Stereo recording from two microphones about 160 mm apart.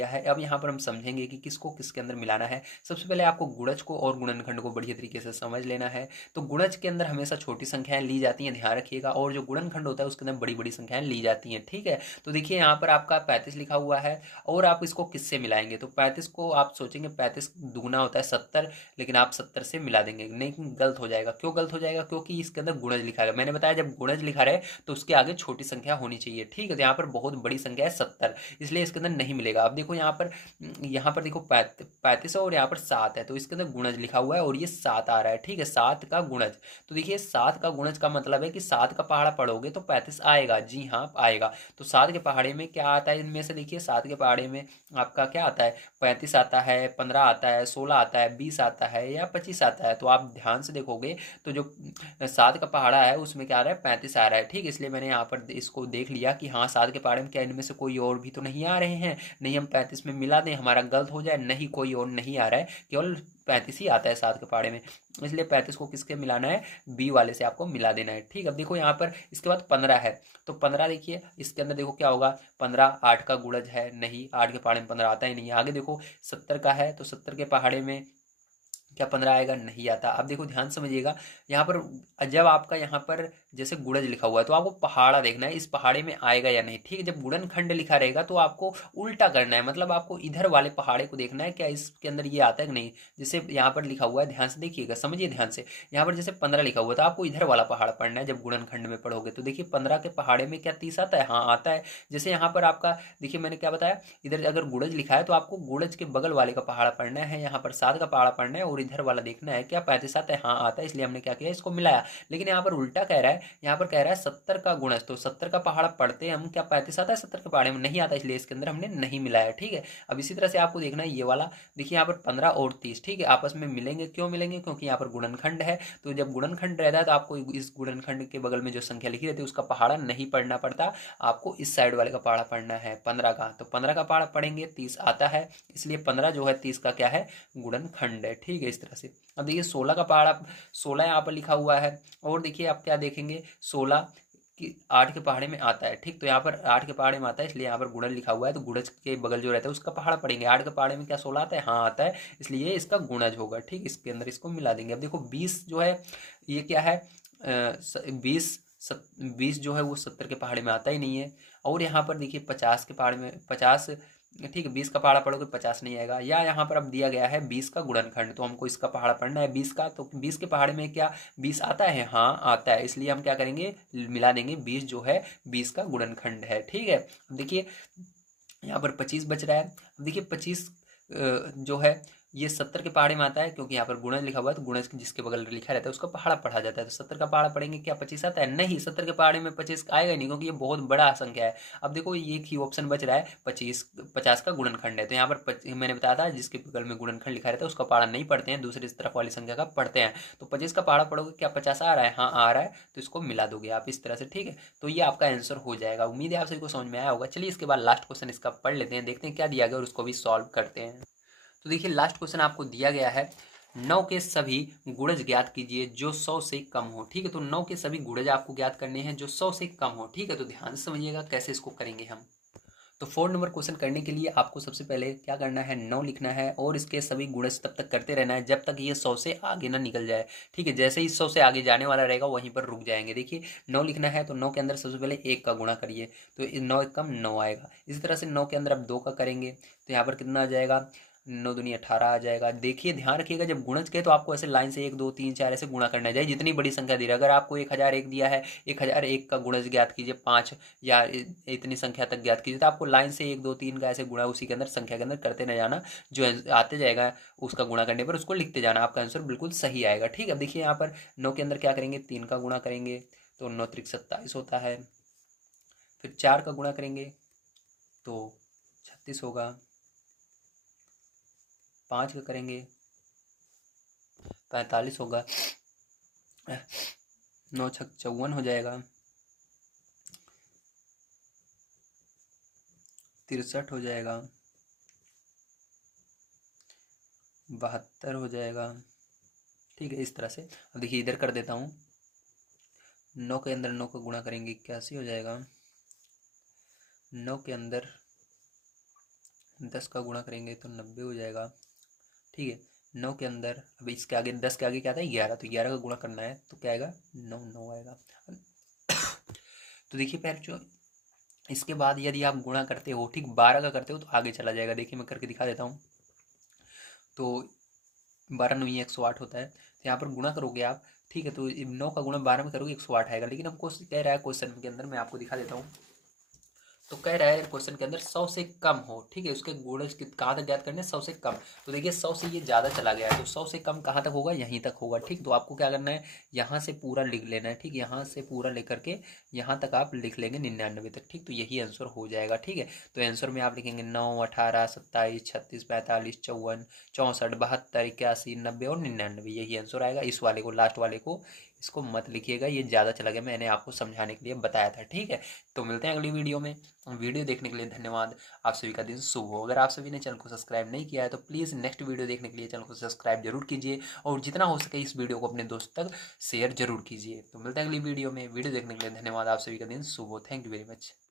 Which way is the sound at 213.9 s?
35° left (ahead or behind).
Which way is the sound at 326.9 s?
35° left (ahead or behind).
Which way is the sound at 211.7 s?
20° left (ahead or behind).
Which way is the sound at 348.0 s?
55° left (ahead or behind).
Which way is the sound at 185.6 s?
30° left (ahead or behind).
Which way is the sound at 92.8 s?
50° left (ahead or behind).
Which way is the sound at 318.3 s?
55° left (ahead or behind).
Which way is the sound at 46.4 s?
50° left (ahead or behind).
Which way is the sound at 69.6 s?
50° left (ahead or behind).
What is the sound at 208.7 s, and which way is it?
Speech, 35° left (ahead or behind).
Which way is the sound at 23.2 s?
50° left (ahead or behind).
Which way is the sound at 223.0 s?
50° left (ahead or behind).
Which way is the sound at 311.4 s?
55° left (ahead or behind).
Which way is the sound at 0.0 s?
45° left (ahead or behind).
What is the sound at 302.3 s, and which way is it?
Speech, 55° left (ahead or behind).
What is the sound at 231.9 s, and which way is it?
Speech, 40° left (ahead or behind).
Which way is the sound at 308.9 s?
40° left (ahead or behind).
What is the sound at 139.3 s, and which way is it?
Speech, 55° left (ahead or behind).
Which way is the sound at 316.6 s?
55° left (ahead or behind).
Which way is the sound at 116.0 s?
50° left (ahead or behind).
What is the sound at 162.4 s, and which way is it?
Speech, 50° left (ahead or behind).